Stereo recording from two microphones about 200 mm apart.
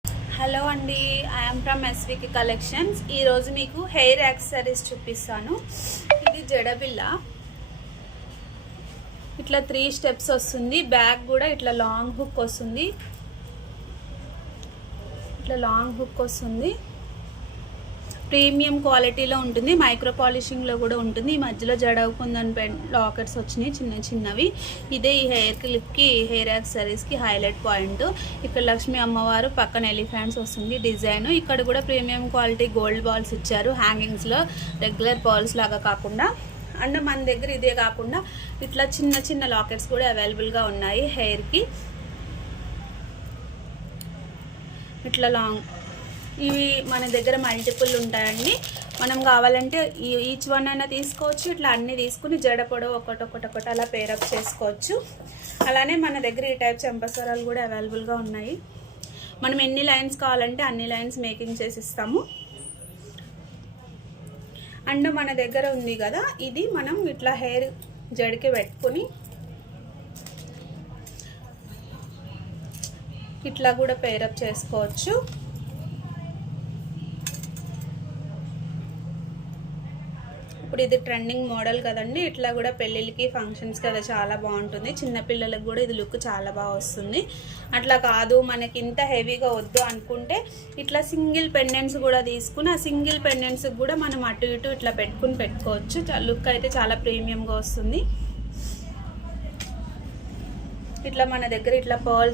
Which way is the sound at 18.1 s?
15° left (ahead or behind).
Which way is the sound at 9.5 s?
20° left (ahead or behind).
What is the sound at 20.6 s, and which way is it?
A woman's voice, 15° left (ahead or behind).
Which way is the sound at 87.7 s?
20° left (ahead or behind).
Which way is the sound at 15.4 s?
20° left (ahead or behind).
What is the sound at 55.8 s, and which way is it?
A woman's voice, 10° left (ahead or behind).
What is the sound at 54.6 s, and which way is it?
A woman's voice, 10° left (ahead or behind).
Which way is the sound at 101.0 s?
10° left (ahead or behind).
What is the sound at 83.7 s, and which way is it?
A woman's voice, 20° left (ahead or behind).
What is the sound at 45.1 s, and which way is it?
A woman's voice, 15° left (ahead or behind).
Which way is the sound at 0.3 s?
10° left (ahead or behind).